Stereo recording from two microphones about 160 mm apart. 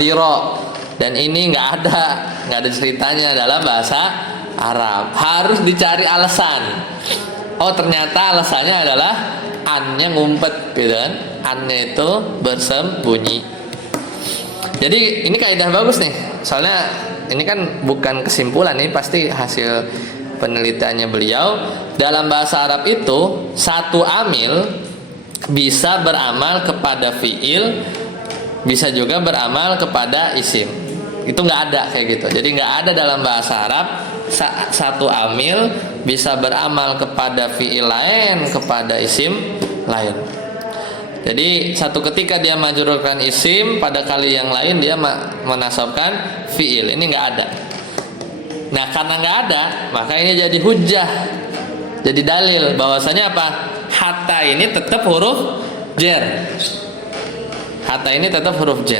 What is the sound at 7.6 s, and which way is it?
A man's voice, 35° right (ahead or behind).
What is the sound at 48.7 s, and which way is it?
A man's voice, 35° right (ahead or behind).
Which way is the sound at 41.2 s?
30° right (ahead or behind).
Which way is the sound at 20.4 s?
20° right (ahead or behind).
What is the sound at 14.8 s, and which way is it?
A man's voice, 35° right (ahead or behind).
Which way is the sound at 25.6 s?
30° right (ahead or behind).